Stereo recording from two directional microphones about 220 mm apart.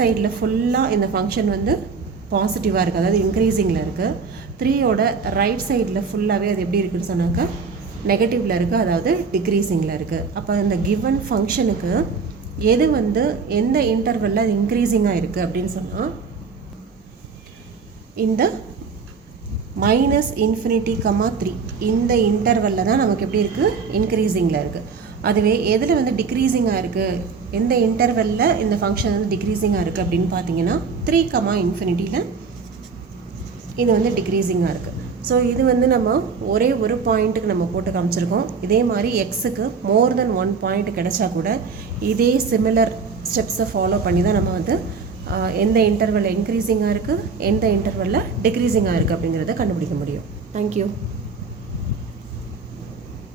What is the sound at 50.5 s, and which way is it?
A woman's voice, 30° right (ahead or behind).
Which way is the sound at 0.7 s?
45° right (ahead or behind).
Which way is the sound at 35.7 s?
45° right (ahead or behind).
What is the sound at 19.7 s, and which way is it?
A woman's voice, 45° right (ahead or behind).